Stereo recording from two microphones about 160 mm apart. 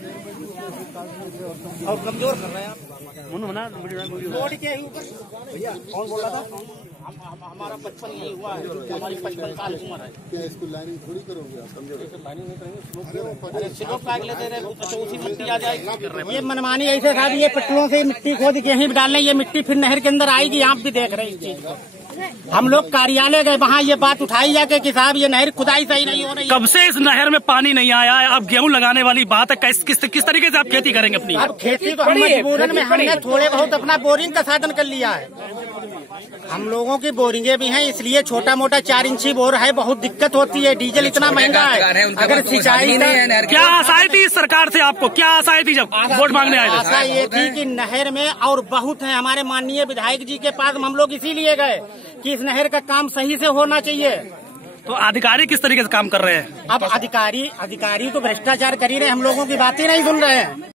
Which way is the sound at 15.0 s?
Centre (ahead or behind).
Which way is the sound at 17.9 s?
45° left (ahead or behind).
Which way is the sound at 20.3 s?
10° left (ahead or behind).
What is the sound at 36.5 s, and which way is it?
A man's voice, 5° left (ahead or behind).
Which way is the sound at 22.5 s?
10° left (ahead or behind).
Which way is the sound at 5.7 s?
45° left (ahead or behind).